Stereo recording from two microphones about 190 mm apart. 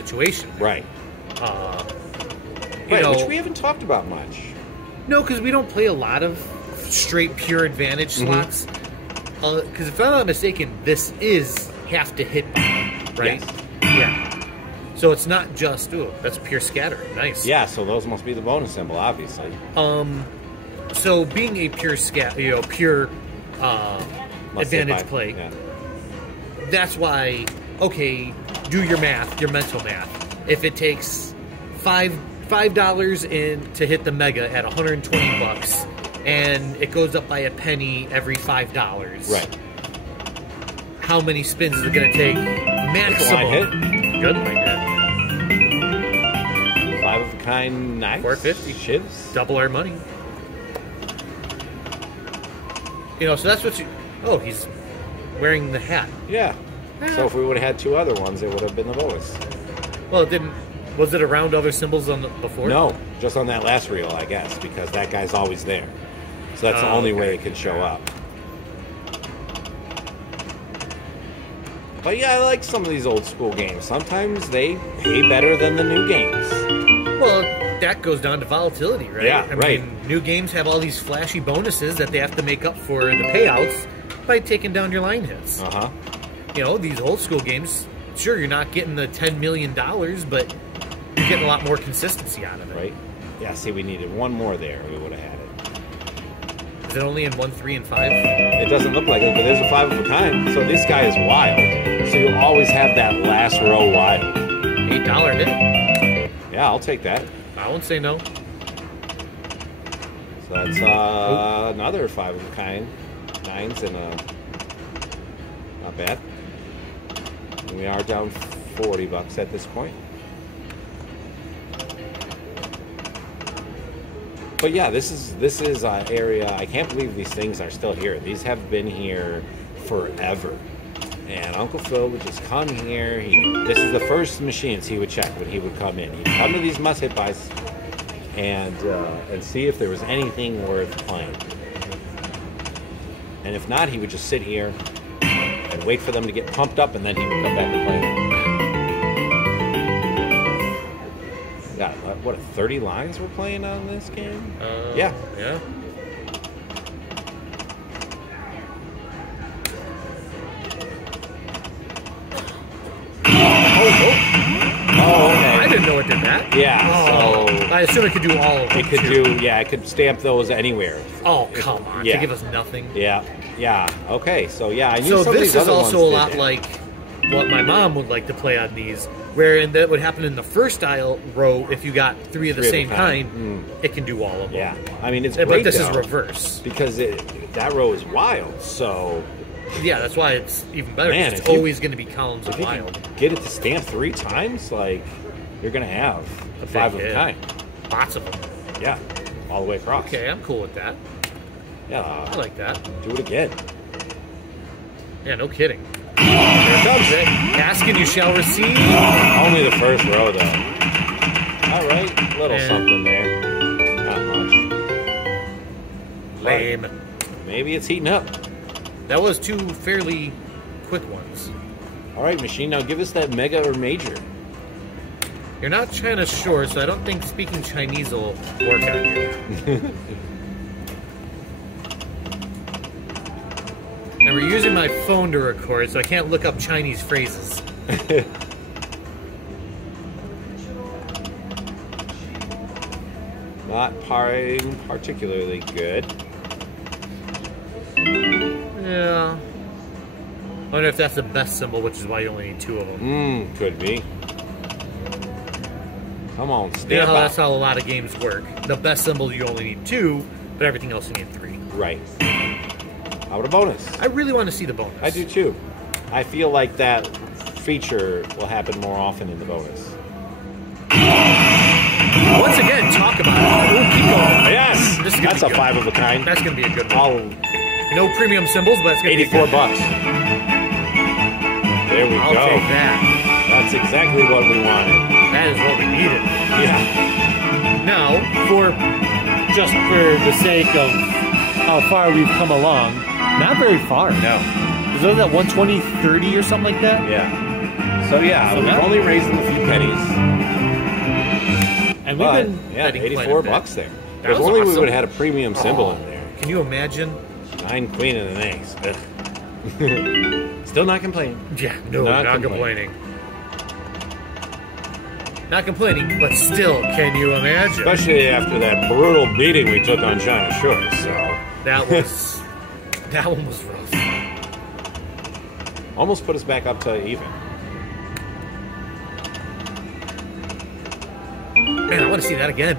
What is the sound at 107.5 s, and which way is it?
Speech, 65° right (ahead or behind).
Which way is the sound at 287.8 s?
70° right (ahead or behind).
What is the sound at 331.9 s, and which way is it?
Speech, 60° right (ahead or behind).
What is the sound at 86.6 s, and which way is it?
Speech, 60° right (ahead or behind).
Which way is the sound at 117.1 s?
25° right (ahead or behind).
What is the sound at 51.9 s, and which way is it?
Typing, 15° left (ahead or behind).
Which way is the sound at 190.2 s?
65° right (ahead or behind).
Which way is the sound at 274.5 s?
40° left (ahead or behind).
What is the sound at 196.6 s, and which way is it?
Speech, 60° right (ahead or behind).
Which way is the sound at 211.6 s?
10° left (ahead or behind).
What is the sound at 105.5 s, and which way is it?
Music, 10° left (ahead or behind).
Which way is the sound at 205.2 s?
65° right (ahead or behind).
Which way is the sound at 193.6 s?
40° left (ahead or behind).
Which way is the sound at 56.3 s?
40° left (ahead or behind).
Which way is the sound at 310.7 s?
45° left (ahead or behind).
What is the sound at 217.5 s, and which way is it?
Speech, 40° left (ahead or behind).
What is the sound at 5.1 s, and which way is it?
A man's voice, 60° right (ahead or behind).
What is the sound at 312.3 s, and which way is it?
Speech, 65° right (ahead or behind).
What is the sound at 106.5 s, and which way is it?
Speech, 40° left (ahead or behind).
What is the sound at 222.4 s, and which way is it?
Speech, 40° left (ahead or behind).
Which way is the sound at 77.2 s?
65° right (ahead or behind).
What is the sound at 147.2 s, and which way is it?
Speech, 10° left (ahead or behind).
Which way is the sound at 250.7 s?
65° right (ahead or behind).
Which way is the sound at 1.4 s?
70° right (ahead or behind).